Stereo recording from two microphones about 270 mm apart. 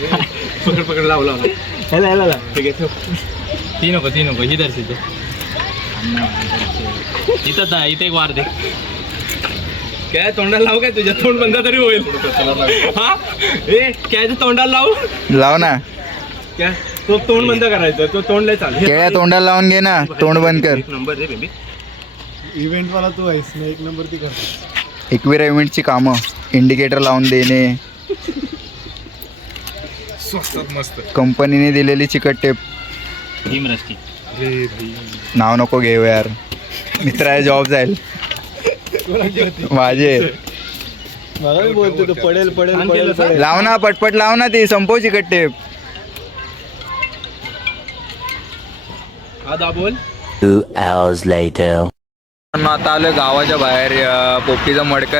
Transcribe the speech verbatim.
पकड़ पकड़ लाओ लाओ हेला हेला ला ठीक है तो तीनों को तीनों को इधर से इथं था इथे एक वार दे काय तोंडाला लावू काय तुझ्या तोंड बंद तरी होईल हा ए काय तोंडाला लावू लाव ना क्या तो तोंड बंद करायचं तो तोंड लय चालेल काय तोंडाला लावून घे ना तोंड बंद कर एक नंबर दे बेबी इव्हेंट वाला तू आहेस ना एक नंबर ती कर एकविरा इव्हेंटची कामं इंडिकेटर लावून देणे स्वस्तात मस्त कंपनीने दिलेली चिकट टेप भीमरस्ती नाव नको घेऊ यार मित्रा जॉब जाईल माझे मला बोलतो तो पडेल पडेल पडेल लाव ना पटपट लाव ना ती संपव चिकट टेप आदा बोल टू आवर्स लेटर आता आलो गावाच्या बाहेर पोपटीचा मडका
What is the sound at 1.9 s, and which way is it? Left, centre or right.
Speech, centre.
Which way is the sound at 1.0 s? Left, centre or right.
Centre.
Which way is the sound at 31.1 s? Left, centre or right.
Centre.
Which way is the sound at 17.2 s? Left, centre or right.
Centre.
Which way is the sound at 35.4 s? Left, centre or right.
Centre.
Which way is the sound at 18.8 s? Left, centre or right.
Centre.